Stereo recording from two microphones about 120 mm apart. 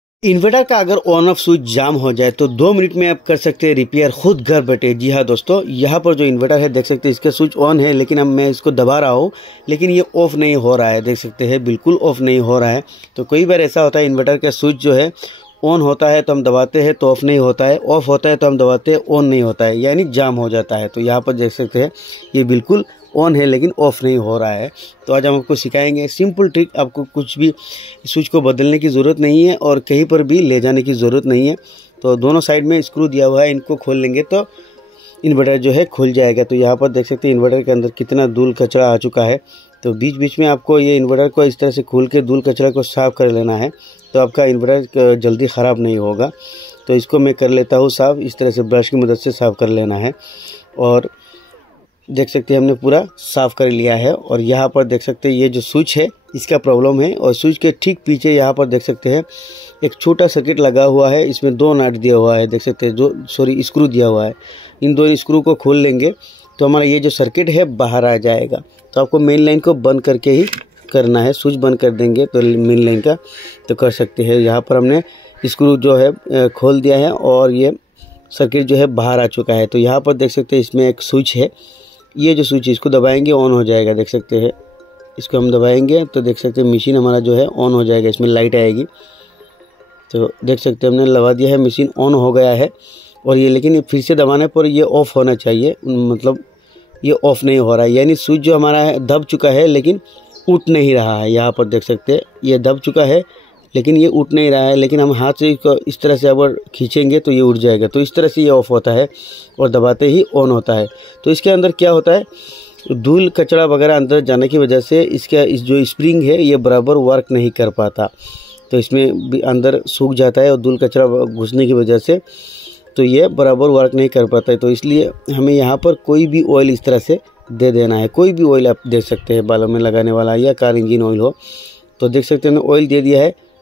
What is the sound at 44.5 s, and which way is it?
Speech, 45° left (ahead or behind).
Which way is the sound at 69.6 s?
40° left (ahead or behind).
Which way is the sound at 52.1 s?
40° left (ahead or behind).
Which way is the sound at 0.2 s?
55° left (ahead or behind).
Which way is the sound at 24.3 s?
55° left (ahead or behind).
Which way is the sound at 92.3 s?
50° left (ahead or behind).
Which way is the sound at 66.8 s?
50° left (ahead or behind).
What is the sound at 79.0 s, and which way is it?
Speech, 50° left (ahead or behind).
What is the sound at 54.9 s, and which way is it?
Speech, 50° left (ahead or behind).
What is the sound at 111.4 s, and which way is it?
Speech, 45° left (ahead or behind).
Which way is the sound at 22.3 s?
30° left (ahead or behind).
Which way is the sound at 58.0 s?
55° left (ahead or behind).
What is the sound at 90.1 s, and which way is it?
Speech, 55° left (ahead or behind).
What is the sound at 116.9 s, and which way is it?
A man's voice, 35° left (ahead or behind).